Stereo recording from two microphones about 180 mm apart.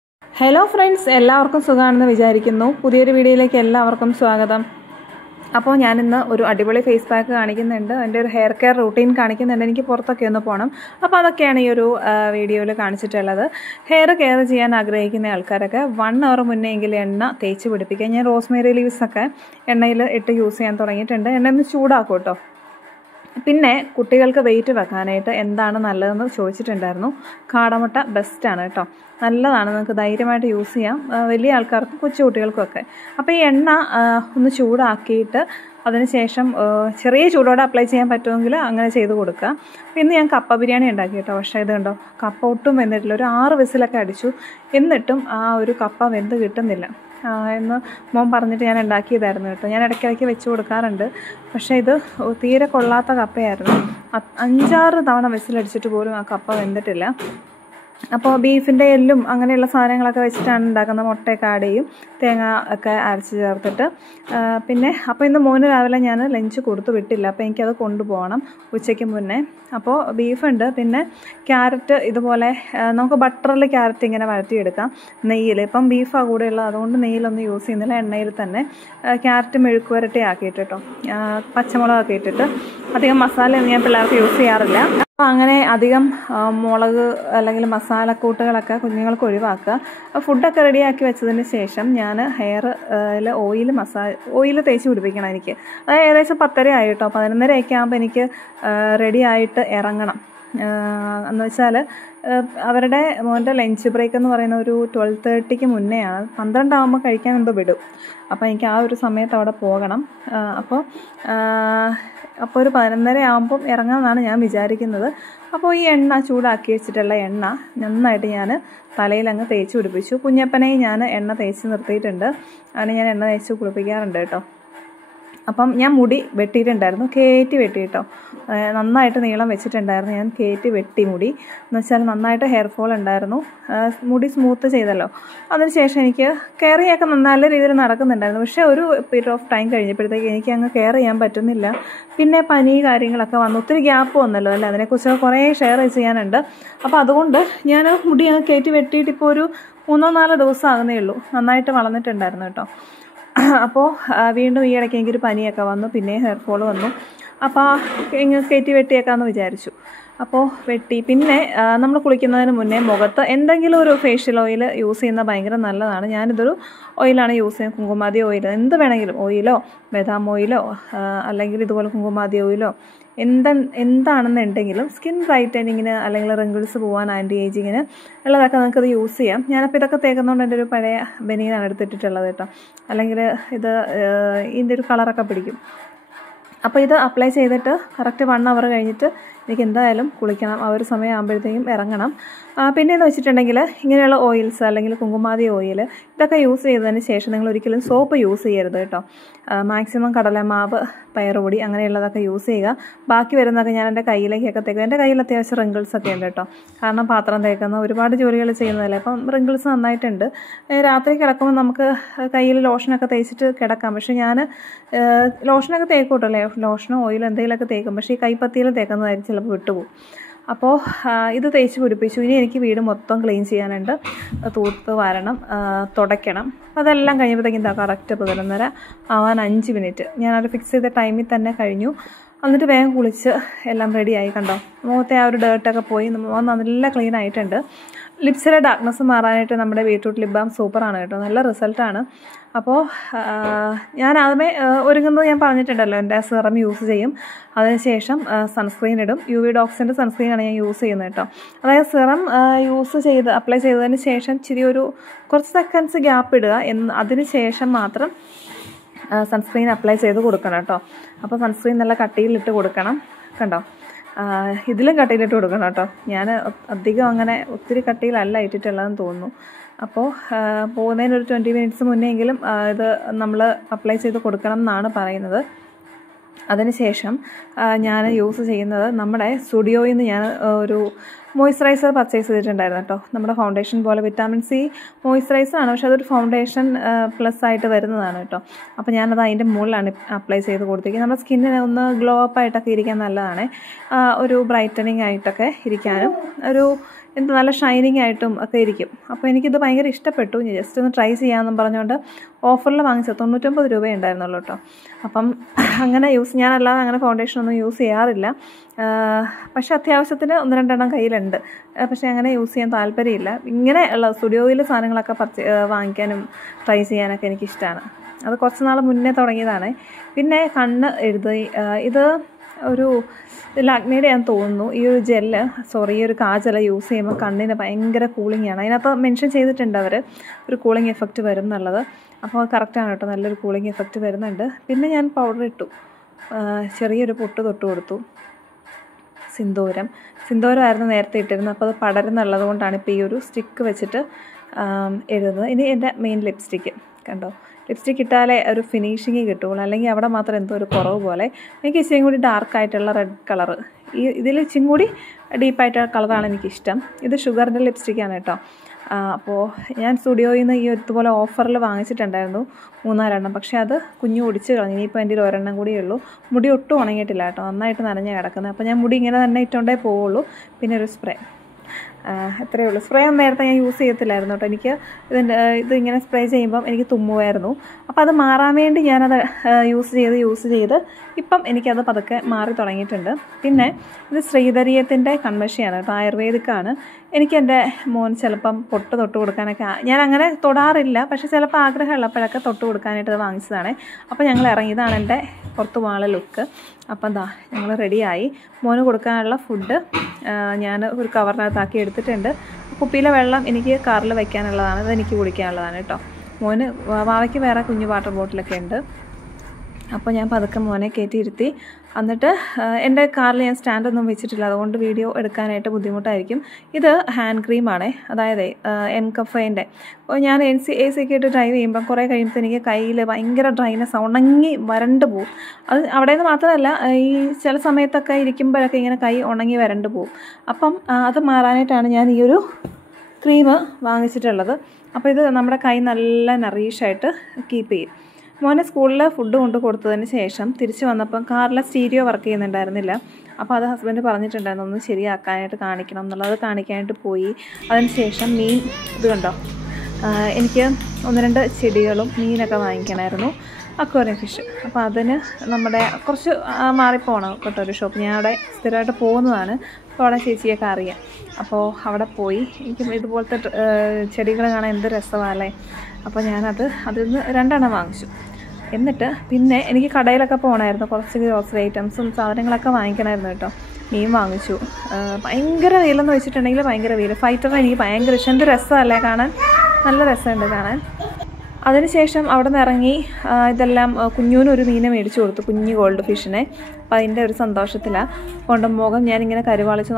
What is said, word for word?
Hello friends, എല്ലാവർക്കും സുഖമാണെന്ന് വിചാരിക്കുന്നു. പുതിയൊരു വീഡിയോയിലേക്ക് എല്ലാവർക്കും സ്വാഗതം. അപ്പോൾ ഞാനിന്ന് ഒരു അടിപൊളി ഫേസ് പാക്ക് കാണിക്കുന്നുണ്ട്. എൻ്റെ ഒരു ഹെയർ കെയർ റൂട്ടീൻ കാണിക്കുന്നുണ്ട്. എനിക്ക് പുറത്തൊക്കെ ഒന്ന് പോകണം. അപ്പോൾ അതൊക്കെയാണ് ഈ ഒരു വീഡിയോയിൽ കാണിച്ചിട്ടുള്ളത്. ഹെയർ കെയർ ചെയ്യാൻ ആഗ്രഹിക്കുന്ന ആൾക്കാരൊക്കെ വൺ അവർ മുന്നെയെങ്കിലും എണ്ണ തേച്ച് പിടിപ്പിക്കുക. ഞാൻ റോസ്മേരി ലീവ്സൊക്കെ എണ്ണയിൽ ഇട്ട് യൂസ് ചെയ്യാൻ തുടങ്ങിയിട്ടുണ്ട്. എണ്ണ ഒന്ന് ചൂടാക്കും കേട്ടോ. പിന്നെ കുട്ടികൾക്ക് വെയിറ്റ് വെക്കാനായിട്ട് എന്താണ് നല്ലതെന്ന് ചോദിച്ചിട്ടുണ്ടായിരുന്നു. കാടമുട്ട ബെസ്റ്റാണ് കേട്ടോ, നല്ലതാണ്, നിങ്ങൾക്ക് ധൈര്യമായിട്ട് യൂസ് ചെയ്യാം, വലിയ ആൾക്കാർക്കും കൊച്ചു കുട്ടികൾക്കൊക്കെ. അപ്പോൾ ഈ എണ്ണ ഒന്ന് ചൂടാക്കിയിട്ട് അതിന് ശേഷം ചെറിയ ചൂടോടെ അപ്ലൈ ചെയ്യാൻ പറ്റുമെങ്കിൽ അങ്ങനെ ചെയ്ത് കൊടുക്കുക. ഇന്ന് ഞാൻ കപ്പ ബിരിയാണി ഉണ്ടാക്കി കേട്ടോ. പക്ഷേ ഇത് കണ്ടോ, കപ്പ ഒട്ടും വെന്തിട്ടില്ല. ഒരു ആറ് വിസിലൊക്കെ അടിച്ചു, എന്നിട്ടും ആ ഒരു കപ്പ വെന്ത് കിട്ടുന്നില്ല എന്ന് മോൻ പറഞ്ഞിട്ട് ഞാൻ ഉണ്ടാക്കിയതായിരുന്നു കേട്ടോ. ഞാൻ ഇടയ്ക്കിടയ്ക്ക് വെച്ച് കൊടുക്കാറുണ്ട്. പക്ഷേ ഇത് തീരെ കൊള്ളാത്ത കപ്പയായിരുന്നു. അഞ്ചാറ് തവണ വിസിലടിച്ചിട്ട് പോലും ആ കപ്പ വെന്തിട്ടില്ല. അപ്പോൾ ബീഫിൻ്റെ എല്ലും അങ്ങനെയുള്ള സാധനങ്ങളൊക്കെ വെച്ചിട്ടാണ് ഉണ്ടാക്കുന്നത്. മുട്ടയൊക്കെ ആഡ് ചെയ്യും, തേങ്ങ ഒക്കെ അരച്ച് ചേർത്തിട്ട്. പിന്നെ അപ്പോൾ ഇന്ന് മോന് രാവിലെ ഞാൻ ലഞ്ച് കൊടുത്തു വിട്ടില്ല. അപ്പോൾ എനിക്കത് കൊണ്ടുപോകണം ഉച്ചയ്ക്ക് മുന്നേ. അപ്പോൾ ബീഫുണ്ട്, പിന്നെ ക്യാരറ്റ് ഇതുപോലെ നമുക്ക് ബട്ടറിൽ ക്യാരറ്റ് ഇങ്ങനെ വഴറ്റിയെടുക്കാം നെയ്യിൽ. ഇപ്പം ബീഫാണ് കൂടെയുള്ളത്, അതുകൊണ്ട് നെയ്യിലൊന്നും യൂസ് ചെയ്യുന്നില്ല, എണ്ണയിൽ തന്നെ ക്യാരറ്റ് മെഴുക്ക് വരട്ടി ആക്കിയിട്ട് കേട്ടോ, പച്ചമുളകൊക്കെ ഇട്ടിട്ട്. അധികം മസാലയൊന്നും ഞാൻ പിള്ളേർക്ക് യൂസ് ചെയ്യാറില്ല. അപ്പോൾ അങ്ങനെ അധികം മുളക് അല്ലെങ്കിൽ മസാലക്കൂട്ടുകളൊക്കെ കുഞ്ഞുങ്ങൾക്ക് ഒഴിവാക്കുക. ഫുഡൊക്കെ റെഡിയാക്കി വെച്ചതിന് ശേഷം ഞാൻ ഹെയറിൽ ഓയിൽ മസാല ഓയിൽ തേച്ച് പിടിപ്പിക്കണം എനിക്ക്. അത് ഏകദേശം പത്തര ആയി കേട്ടോ. പതിനൊന്നരയൊക്കെ ആകുമ്പോൾ എനിക്ക് റെഡി ആയിട്ട് ഇറങ്ങണം. എന്ന് വെച്ചാൽ അവരുടെ മോൻ്റെ ലഞ്ച് ബ്രേക്ക് എന്ന് പറയുന്ന ഒരു ട്വൽവ് തേർട്ടിക്ക് മുന്നെയാണ്. പന്ത്രണ്ടാകുമ്പോൾ കഴിക്കാൻ എന്തോ വിടും. അപ്പോൾ എനിക്ക് ആ ഒരു സമയത്ത് അവിടെ പോകണം. അപ്പോൾ അപ്പോൾ ഒരു പതിനൊന്നര ആകുമ്പം ഇറങ്ങാമെന്നാണ് ഞാൻ വിചാരിക്കുന്നത്. അപ്പോൾ ഈ എണ്ണ ചൂടാക്കി വെച്ചിട്ടുള്ള എണ്ണ നന്നായിട്ട് ഞാൻ തലയിലങ്ങ് തേച്ച് പിടിപ്പിച്ചു. കുഞ്ഞപ്പനെയും ഞാൻ എണ്ണ തേച്ച് നിർത്തിയിട്ടുണ്ട്. അതിന് ഞാൻ എണ്ണ തേച്ച് കുളിപ്പിക്കാറുണ്ട് കേട്ടോ. അപ്പം ഞാൻ മുടി വെട്ടിയിട്ടുണ്ടായിരുന്നു, കയറ്റി വെട്ടി കേട്ടോ. നന്നായിട്ട് നീളം വെച്ചിട്ടുണ്ടായിരുന്നു. ഞാൻ കയറ്റി വെട്ടി മുടി, എന്ന് വെച്ചാൽ നന്നായിട്ട് ഹെയർ ഫോൾ ഉണ്ടായിരുന്നു. മുടി സ്മൂത്ത് ചെയ്തല്ലോ. അതിനുശേഷം എനിക്ക് കെയർ ചെയ്യാനൊക്കെ നല്ല രീതിയിൽ നടക്കുന്നുണ്ടായിരുന്നു. പക്ഷേ ഒരു പീരീഡ് ഓഫ് ടൈം കഴിഞ്ഞപ്പോഴത്തേക്ക് എനിക്ക് അങ്ങ് കെയർ ചെയ്യാൻ പറ്റുന്നില്ല. പിന്നെ പനി കാര്യങ്ങളൊക്കെ വന്നു, ഒത്തിരി ഗ്യാപ്പ് വന്നല്ലോ അല്ലേ. അതിനെക്കുറിച്ച് കുറേ ഷെയർ ചെയ്യാനുണ്ട്. അപ്പോൾ അതുകൊണ്ട് ഞാൻ മുടി അങ്ങ് കയറ്റി വെട്ടിയിട്ട് ഇപ്പോൾ ഒരു മൂന്നോ നാലോ ദിവസം ആകുന്നേ ഉള്ളൂ. നന്നായിട്ട് വളർന്നിട്ടുണ്ടായിരുന്നു കേട്ടോ. അപ്പോൾ വീണ്ടും ഈ ഇടയ്ക്ക് എനിക്കൊരു പനിയൊക്കെ വന്നു, പിന്നെ ഹെയർ ഫോൾ വന്നു. അപ്പോൾ ഇങ്ങനെ കയറ്റി വെട്ടിയേക്കാമെന്ന് വിചാരിച്ചു. അപ്പോൾ വെട്ടി. പിന്നെ നമ്മൾ കുളിക്കുന്നതിന് മുന്നേ മുഖത്ത് എന്തെങ്കിലും ഒരു ഫേഷ്യൽ ഓയിൽ യൂസ് ചെയ്യുന്നത് ഭയങ്കര നല്ലതാണ്. ഞാനിതൊരു ഓയിലാണ് യൂസ് ചെയ്യുന്നത്, കുങ്കുമാതി ഓയിൽ. എന്ത് വേണമെങ്കിലും, ഓയിലോ ബദാം ഓയിലോ അല്ലെങ്കിൽ ഇതുപോലെ കുങ്കുമാതി ഓയിലോ എന്ത എന്താണെന്നുണ്ടെങ്കിലും സ്കിൻ ബ്രൈറ്റനിങ്ങിന് അല്ലെങ്കിൽ റിങ്കിൾസ് പോകാൻ, ആൻറ്റി ഏജിങ്ങിന് ഉള്ളതൊക്കെ നമുക്കത് യൂസ് ചെയ്യാം. ഞാനപ്പോൾ ഇതൊക്കെ തേക്കുന്നതുകൊണ്ട് എൻ്റെ ഒരു പഴയ ബനിയനാണ് എടുത്തിട്ടുള്ളത് കേട്ടോ. അല്ലെങ്കിൽ ഇത് ഇതിൻ്റെ ഒരു കളറൊക്കെ പിടിക്കും. അപ്പോൾ ഇത് അപ്ലൈ ചെയ്തിട്ട് കറക്റ്റ് വൺ അവർ കഴിഞ്ഞിട്ട് എനിക്ക് എന്തായാലും കുളിക്കണം. ആ ഒരു സമയം ആകുമ്പോഴത്തേക്കും ഇറങ്ങണം. പിന്നെയെന്ന് വെച്ചിട്ടുണ്ടെങ്കിൽ ഇങ്ങനെയുള്ള ഓയിൽസ് അല്ലെങ്കിൽ കുങ്കുമാതി ഓയിൽ ഇതൊക്കെ യൂസ് ചെയ്തതിന് ശേഷം നിങ്ങൾ ഒരിക്കലും സോപ്പ് യൂസ് ചെയ്യരുത് കേട്ടോ. മാക്സിമം കടലമാവ്, പയറുപൊടി അങ്ങനെയുള്ളതൊക്കെ യൂസ് ചെയ്യുക. ബാക്കി വരുന്നതൊക്കെ ഞാൻ എൻ്റെ കയ്യിലേക്കൊക്കെ തേക്കും. എൻ്റെ കയ്യിൽ അത്യാവശ്യം റിങ്കിൾസ് ഒക്കെ ഉണ്ട് കേട്ടോ. കാരണം പാത്രം തേക്കുന്ന ഒരുപാട് ജോലികൾ ചെയ്യുന്നതല്ലേ. അപ്പം റിങ്കിൾസ് നന്നായിട്ടുണ്ട്. രാത്രി കിടക്കുമ്പോൾ നമുക്ക് കയ്യിൽ ലോഷനൊക്കെ തേച്ചിട്ട് കിടക്കാം. പക്ഷേ ഞാൻ ലോഷനൊക്കെ തേക്കും കേട്ടോ. ലോഷനോ ഓയിലോ എന്തെങ്കിലുമൊക്കെ തേക്കും. പക്ഷേ ഈ കൈപ്പത്തിയിൽ തേക്കുന്നതായിരിക്കും ചിലപ്പോൾ വിട്ടുപോകും. അപ്പോൾ ഇത് തേച്ച് പിടിപ്പിച്ചു. ഇനി എനിക്ക് വീട് മൊത്തം ക്ലീൻ ചെയ്യാനുണ്ട്, തൂത്ത് വാരണം, തുടയ്ക്കണം. അതെല്ലാം കഴിയുമ്പോഴത്തേക്കും എന്താ കറക്റ്റ് പതിനൊന്നര ആവാൻ അഞ്ച് മിനിറ്റ് ഞാനത് ഫിക്സ് ചെയ്ത ടൈമിൽ തന്നെ കഴിഞ്ഞു. എന്നിട്ട് വേഗം കുളിച്ച് എല്ലാം റെഡിയായി. കണ്ടോ, മുഖത്തെ ആ ഒരു ഡേർട്ടൊക്കെ പോയി, മുഖം നല്ല ക്ലീൻ ആയിട്ടുണ്ട്. ലിപ്സിലെ ഡാർക്ക്നെസ് മാറാനായിട്ട് നമ്മുടെ ബീട്രൂട്ട് ലിപ് ബാം സൂപ്പറാണ് കേട്ടോ, നല്ല റിസൾട്ടാണ്. അപ്പോൾ ഞാൻ ആദ്യമേ ഒരുങ്ങുന്നത് ഞാൻ പറഞ്ഞിട്ടുണ്ടല്ലോ, എൻ്റെ സെറം യൂസ് ചെയ്യും, അതിനുശേഷം സൺസ്ക്രീൻ ഇടും. യു വി ഡോക്സിൻ്റെ സൺസ്ക്രീനാണ് ഞാൻ യൂസ് ചെയ്യുന്നത് കേട്ടോ. അതായത് സെറം യൂസ് ചെയ്ത് അപ്ലൈ ചെയ്തതിന് ശേഷം ഇച്ചിരി ഒരു കുറച്ച് സെക്കൻഡ്സ് ഗ്യാപ്പ് ഇടുക, എന്ന് അതിന് ശേഷം മാത്രം സൺസ്ക്രീൻ അപ്ലൈ ചെയ്ത് കൊടുക്കണം കേട്ടോ. അപ്പോൾ സൺസ്ക്രീൻ നല്ല കട്ടിയിലിട്ട് കൊടുക്കണം. കണ്ടോ, ഇതിലും കട്ടിയിലിട്ട് കൊടുക്കണം കേട്ടോ. ഞാൻ അധികം അങ്ങനെ ഒത്തിരി കട്ടിയിലല്ല ഇട്ടിട്ടുള്ളതെന്ന് തോന്നുന്നു. അപ്പോൾ പോകുന്നതിന് ഒരു ട്വൻറ്റി മിനിറ്റ്സ് മുന്നേ എങ്കിലും ഇത് നമ്മൾ അപ്ലൈ ചെയ്ത് കൊടുക്കണം എന്നാണ് പറയുന്നത്. അതിനുശേഷം ഞാൻ യൂസ് ചെയ്യുന്നത് നമ്മുടെ സ്റ്റുഡിയോയിൽ നിന്ന് ഞാൻ ഒരു മോയ്സ്ചറൈസർ പർച്ചേസ് ചെയ്തിട്ടുണ്ടായിരുന്നു കേട്ടോ. നമ്മുടെ ഫൗണ്ടേഷൻ പോലെ വിറ്റാമിൻ സി മോയ്സ്ചറൈസറാണ്, പക്ഷേ അതൊരു ഫൗണ്ടേഷൻ പ്ലസ് ആയിട്ട് വരുന്നതാണ് കേട്ടോ. അപ്പോൾ ഞാനത് അതിൻ്റെ മുകളിലാണ് അപ്ലൈ ചെയ്ത് കൊടുത്തിരിക്കുന്നത്. നമ്മുടെ സ്കിന്നിനെ ഒന്ന് ഗ്ലോ അപ്പ് ആയിട്ടൊക്കെ ഇരിക്കാൻ നല്ലതാണ്. ഒരു ബ്രൈറ്റനിങ് ആയിട്ടൊക്കെ ഇരിക്കാനും ഒരു എന്ത് നല്ല ഷൈനിങ് ആയിട്ടും ഒക്കെ ഇരിക്കും. അപ്പോൾ എനിക്കിത് ഭയങ്കര ഇഷ്ടപ്പെട്ടു. ഞാൻ ജസ്റ്റ് ഒന്ന് ട്രൈ ചെയ്യാമെന്നും പറഞ്ഞുകൊണ്ട് ഓഫറിൽ വാങ്ങിച്ചത് തൊണ്ണൂറ്റൊമ്പത് രൂപ ഉണ്ടായിരുന്നുള്ളൂ കേട്ടോ. അപ്പം അങ്ങനെ യൂസ് ഞാനല്ലാതെ അങ്ങനെ ഫൗണ്ടേഷനൊന്നും യൂസ് ചെയ്യാറില്ല. പക്ഷെ അത്യാവശ്യത്തിന് ഒന്ന് രണ്ടെണ്ണം കയ്യിലുണ്ട്, പക്ഷേ അങ്ങനെ യൂസ് ചെയ്യാൻ താല്പര്യമില്ല. ഇങ്ങനെ ഉള്ള സ്റ്റുഡിയോയിൽ സാധനങ്ങളൊക്കെ പർച്ചേ വാങ്ങിക്കാനും ട്രൈ ചെയ്യാനൊക്കെ എനിക്കിഷ്ടമാണ്. അത് കുറച്ച് നാൾ മുന്നേ തുടങ്ങിയതാണ്. പിന്നെ കണ്ണ് എഴുതി ഇത് ഒരു ലാക്മേയുടെ ഞാൻ തോന്നുന്നു. ഈ ഒരു ജെല്ല് സോറി ഈ ഒരു കാജല യൂസ് ചെയ്യുമ്പോൾ കണ്ണിന് ഭയങ്കര കൂളിംഗ് ആണ്. അതിനകത്ത് മെൻഷൻ ചെയ്തിട്ടുണ്ട് അവർ ഒരു കൂളിംഗ് എഫക്റ്റ് വരും എന്നുള്ളത്. അപ്പോൾ കറക്റ്റാണ് കേട്ടോ, നല്ലൊരു കൂളിംഗ് എഫക്റ്റ് വരുന്നുണ്ട്. പിന്നെ ഞാൻ പൗഡർ ഇട്ടു, ചെറിയൊരു പൊട്ട് തൊട്ട് കൊടുത്തു. സിന്ദൂരം സിന്ദൂരമായിരുന്നു നേരത്തെ ഇട്ടിരുന്നത്. അപ്പോൾ അത് പടരുന്നുള്ളത് കൊണ്ടാണ് ഇപ്പോൾ ഈ ഒരു സ്റ്റിക്ക് വെച്ചിട്ട് എഴുതുന്നത്. ഇനി എൻ്റെ മെയിൻ ലിപ്സ്റ്റിക്ക് കണ്ടോ, ലിപ്സ്റ്റിക്ക് ഇട്ടാലേ ഒരു ഫിനിഷിങ് കിട്ടുള്ളൂ, അല്ലെങ്കിൽ അവിടെ മാത്രം എന്തോ ഒരു കുറവ് പോലെ. എനിക്ക് ഇച്ചിരി കൂടി ഡാർക്കായിട്ടുള്ള റെഡ് കളറ്, ഈ ഇതിൽ ഇച്ചിരി കൂടി ഡീപ്പായിട്ടുള്ള കളറാണ് എനിക്കിഷ്ടം. ഇത് ഷുഗറിൻ്റെ ലിപ്സ്റ്റിക്കാണ് കേട്ടോ. അപ്പോൾ ഞാൻ സ്റ്റുഡിയോയിൽ നിന്ന് ഈ ഇതുപോലെ ഓഫറിൽ വാങ്ങിച്ചിട്ടുണ്ടായിരുന്നു മൂന്നാലെണ്ണം, പക്ഷേ അത് കുഞ്ഞു ഒടിച്ച് കളഞ്ഞു. ഇനിയിപ്പോൾ എൻ്റെ ഒരെണ്ണം കൂടിയേ ഉള്ളൂ. മുടി ഒട്ടും ഉണങ്ങിയിട്ടില്ല കേട്ടോ, നന്നായിട്ട് നനഞ്ഞ് കിടക്കുന്നത്. അപ്പോൾ ഞാൻ മുടി ഇങ്ങനെ തന്നെ ഇട്ടുകൊണ്ടേ പോവുള്ളൂ. പിന്നെ ഒരു സ്പ്രേ, എത്രയേ ഉള്ളൂ. സ്പ്രേ ഒന്നും നേരത്തെ ഞാൻ യൂസ് ചെയ്യത്തില്ലായിരുന്നു കേട്ടോ. എനിക്ക് ഇതിൻ്റെ ഇത് ഇങ്ങനെ സ്പ്രേ ചെയ്യുമ്പം എനിക്ക് തുമ്മുമായിരുന്നു. അപ്പോൾ അത് മാറാൻ വേണ്ടി ഞാനത് യൂസ് ചെയ്ത് യൂസ് ചെയ്ത് ഇപ്പം എനിക്കത് പതുക്കെ മാറി തുടങ്ങിയിട്ടുണ്ട്. പിന്നെ ഇത് ശ്രീധരീയത്തിൻ്റെ കൺമഷിയാണ് കേട്ടോ, ആയുർവേദിക്കാണ്. എനിക്ക് എൻ്റെ മോൻ ചിലപ്പം പൊട്ട് തൊട്ട് കൊടുക്കാനൊക്കെ ഞാൻ അങ്ങനെ തൊടാറില്ല, പക്ഷേ ചിലപ്പോൾ ആഗ്രഹമുള്ളപ്പോഴൊക്കെ തൊട്ട് കൊടുക്കാനായിട്ട് ഇത് വാങ്ങിച്ചതാണ്. അപ്പോൾ ഞങ്ങൾ ഇറങ്ങി, ഇതാണ് എൻ്റെ പുറത്തു പോകാനുള്ള ലുക്ക്. അപ്പം എന്താ ഞങ്ങൾ റെഡിയായി. മോന് കൊടുക്കാനുള്ള ഫുഡ് ഞാൻ ഒരു കവറിനകത്താക്കി എടുത്തിട്ടുണ്ട്. കുപ്പിയിലെ വെള്ളം എനിക്ക് കാറിൽ വയ്ക്കാനുള്ളതാണ്, അത് എനിക്ക് കുടിക്കാനുള്ളതാണ് കേട്ടോ. മോന് വാവയ്ക്ക് വേറെ കുഞ്ഞു വാട്ടർ ബോട്ടിലൊക്കെ ഉണ്ട്. അപ്പോൾ ഞാൻ പതുക്കെ മോനെ കയറ്റിയിരുത്തി. എന്നിട്ട് എൻ്റെ കാറിൽ ഞാൻ സ്റ്റാൻഡൊന്നും വെച്ചിട്ടില്ല, അതുകൊണ്ട് വീഡിയോ എടുക്കാനായിട്ട് ബുദ്ധിമുട്ടായിരിക്കും. ഇത് ഹാൻഡ് ക്രീമാണേ, അതായത് എൻകഫേൻ്റെ. അപ്പോൾ ഞാൻ എൻ സി എ സി ഒക്കെ ഇട്ട് ഡ്രൈവ് ചെയ്യുമ്പോൾ കുറേ കഴിയുമ്പോൾ എനിക്ക് കയ്യിൽ ഭയങ്കര ഡ്രൈനെസ്, ഉണങ്ങി വരണ്ട് പോവും. അത് അവിടെ നിന്ന് മാത്രമല്ല, ഈ ചില സമയത്തൊക്കെ ഇരിക്കുമ്പോഴൊക്കെ ഇങ്ങനെ കൈ ഉണങ്ങി വരണ്ട് പോവും. അപ്പം അത് മാറാനായിട്ടാണ് ഞാൻ ഈ ഒരു ക്രീം വാങ്ങിച്ചിട്ടുള്ളത്. അപ്പോൾ ഇത് നമ്മുടെ കൈ നല്ല നറീഷായിട്ട് കീപ്പ് ചെയ്യും. മോനെ സ്കൂളിൽ ഫുഡ് കൊണ്ട് കൊടുത്തതിന് ശേഷം തിരിച്ച് വന്നപ്പം കാറിലെ സ്റ്റീരിയോ വർക്ക് ചെയ്യുന്നുണ്ടായിരുന്നില്ല. അപ്പോൾ അത് ഹസ്ബൻഡ് പറഞ്ഞിട്ടുണ്ടായിരുന്നു ഒന്ന് ശരിയാക്കാനായിട്ട് കാണിക്കണം എന്നുള്ളത്. കാണിക്കാനായിട്ട് പോയി. അതിന് ശേഷം മീൻ ഇത് കണ്ടോ, എനിക്ക് ഒന്ന് രണ്ട് ചെടികളും മീനൊക്കെ വാങ്ങിക്കണമായിരുന്നു, അക്വേറിയം ഫിഷ്. അപ്പോൾ അതിന് നമ്മുടെ കുറച്ച് മാറിപ്പോകണം കേട്ടോ ഒരു ഷോപ്പ്. ഞാൻ അവിടെ സ്ഥിരമായിട്ട് പോകുന്നതാണ്, അപ്പോൾ അവിടെ ചേച്ചിയൊക്കെ അറിയാം. അപ്പോൾ അവിടെ പോയി. എനിക്ക് ഇതുപോലത്തെ ചെടികൾ കാണാൻ എന്ത് രസമാണല്ലേ. അപ്പോൾ ഞാനത് അതിൽ നിന്ന് രണ്ടെണ്ണം വാങ്ങിച്ചു. എന്നിട്ട് പിന്നെ എനിക്ക് കടയിലൊക്കെ പോകണമായിരുന്നു, കുറച്ച് ഗ്രോസറി ഐറ്റംസും സാധനങ്ങളൊക്കെ വാങ്ങിക്കണമായിരുന്നു കേട്ടോ. മീൻ വാങ്ങിച്ചു. ഭയങ്കര വെയിലെന്ന് വെച്ചിട്ടുണ്ടെങ്കിൽ ഭയങ്കര വെയിൽ. ഫൈറ്ററിന് എനിക്ക് ഭയങ്കര ഇഷ്ടം. എന്ത് രസമല്ലേ കാണാൻ, നല്ല രസമുണ്ട് കാണാൻ. അതിനുശേഷം അവിടെ നിന്ന് ഇറങ്ങി ഇതെല്ലാം കുഞ്ഞൂനൊരു മീനെ മേടിച്ചു കൊടുത്തു, കുഞ്ഞു ഗോൾഡ് ഫിഷിനെ. അപ്പോൾ അതിൻ്റെ ഒരു സന്തോഷത്തിലാണ്. കൊണ്ട് മുഖം ഞാനിങ്ങനെ കരുവാളിച്ച്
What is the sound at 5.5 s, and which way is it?
A woman's voice, 10° left (ahead or behind).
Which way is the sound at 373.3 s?
10° left (ahead or behind).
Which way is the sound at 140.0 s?
10° left (ahead or behind).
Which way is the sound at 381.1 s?
5° left (ahead or behind).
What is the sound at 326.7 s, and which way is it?
A woman's voice, 10° left (ahead or behind).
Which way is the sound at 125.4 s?
15° left (ahead or behind).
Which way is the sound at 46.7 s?
10° left (ahead or behind).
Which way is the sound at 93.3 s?
10° left (ahead or behind).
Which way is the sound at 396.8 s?
5° left (ahead or behind).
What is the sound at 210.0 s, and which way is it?
A woman's voice, 15° left (ahead or behind).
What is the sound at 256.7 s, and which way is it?
Speech, 10° left (ahead or behind).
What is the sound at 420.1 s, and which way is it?
A woman's voice, centre (ahead or behind).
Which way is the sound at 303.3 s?
10° left (ahead or behind).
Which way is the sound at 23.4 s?
10° left (ahead or behind).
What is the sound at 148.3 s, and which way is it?
A woman's voice, 25° left (ahead or behind).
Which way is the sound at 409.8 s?
Centre (ahead or behind).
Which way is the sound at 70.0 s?
5° left (ahead or behind).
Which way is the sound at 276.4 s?
10° left (ahead or behind).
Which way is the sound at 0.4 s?
25° left (ahead or behind).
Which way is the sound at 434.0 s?
10° left (ahead or behind).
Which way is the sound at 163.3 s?
5° left (ahead or behind).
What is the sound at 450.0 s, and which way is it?
A woman's voice, centre (ahead or behind).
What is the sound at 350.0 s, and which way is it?
Speech, 5° left (ahead or behind).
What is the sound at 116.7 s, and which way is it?
A woman's voice, 15° left (ahead or behind).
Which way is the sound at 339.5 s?
5° left (ahead or behind).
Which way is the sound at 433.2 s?
20° left (ahead or behind).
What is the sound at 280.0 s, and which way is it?
A woman's voice, 10° left (ahead or behind).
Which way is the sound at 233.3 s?
10° left (ahead or behind).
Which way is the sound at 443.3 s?
Centre (ahead or behind).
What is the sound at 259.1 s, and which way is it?
Speech, 10° left (ahead or behind).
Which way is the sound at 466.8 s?
Centre (ahead or behind).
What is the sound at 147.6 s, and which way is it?
A woman's voice, 45° left (ahead or behind).